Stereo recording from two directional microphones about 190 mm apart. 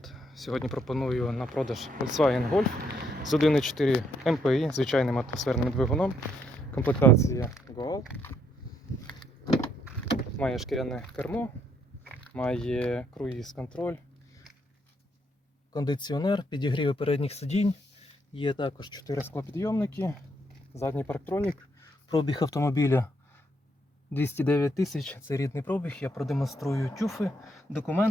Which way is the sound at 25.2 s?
15° left (ahead or behind).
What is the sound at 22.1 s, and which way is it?
Speech, 20° left (ahead or behind).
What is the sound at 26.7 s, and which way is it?
Speech, 15° left (ahead or behind).